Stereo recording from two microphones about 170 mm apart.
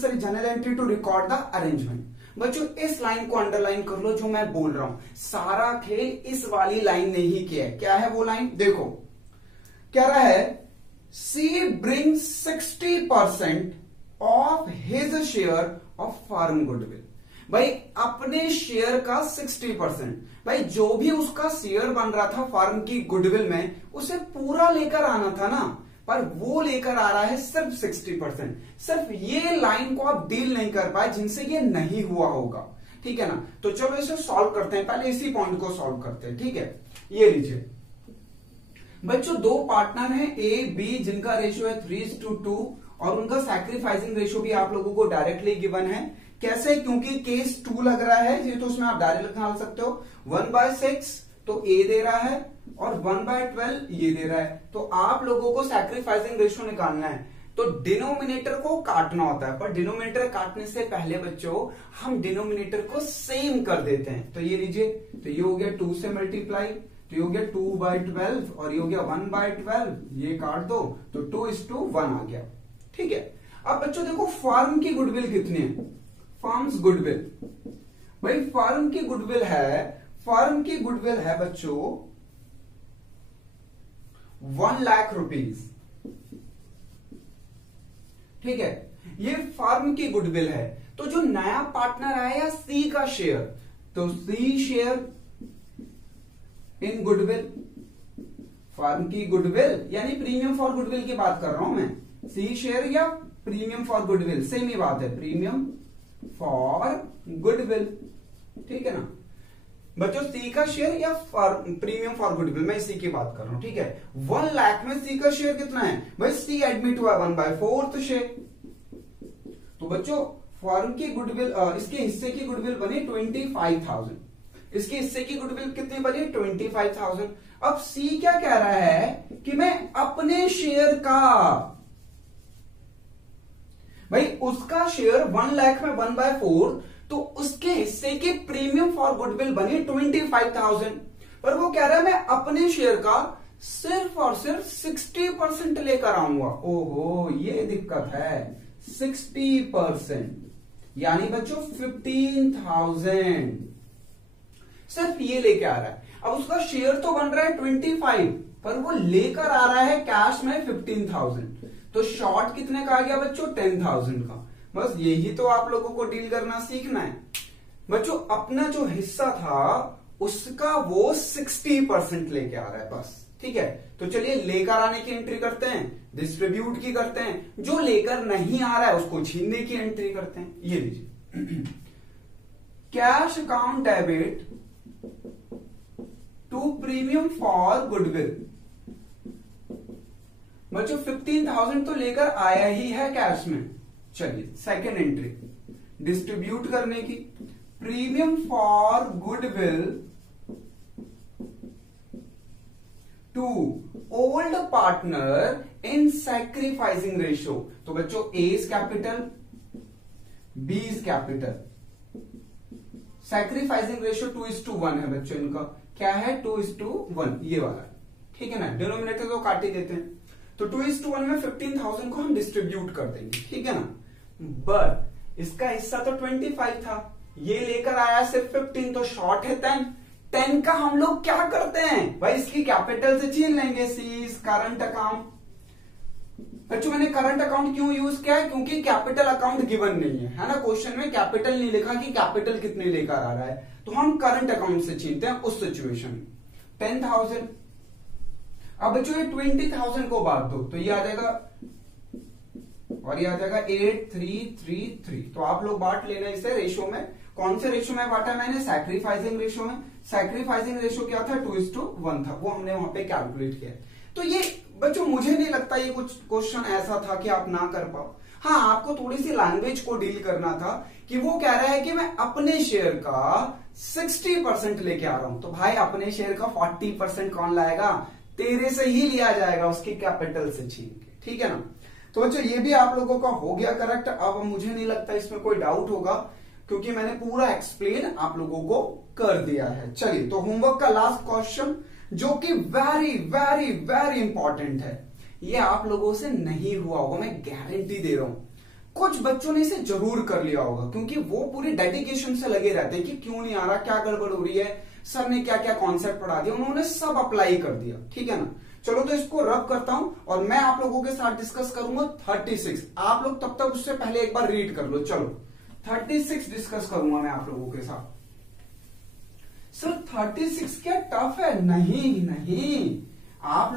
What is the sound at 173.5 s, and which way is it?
Speech, 15° left (ahead or behind).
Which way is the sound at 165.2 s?
Centre (ahead or behind).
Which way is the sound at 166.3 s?
20° left (ahead or behind).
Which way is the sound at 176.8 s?
20° left (ahead or behind).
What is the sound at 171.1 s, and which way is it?
Speech, 10° left (ahead or behind).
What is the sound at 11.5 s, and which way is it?
Speech, 20° left (ahead or behind).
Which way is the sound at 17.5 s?
20° left (ahead or behind).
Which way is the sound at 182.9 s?
10° left (ahead or behind).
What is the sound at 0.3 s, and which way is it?
A woman's voice, 25° left (ahead or behind).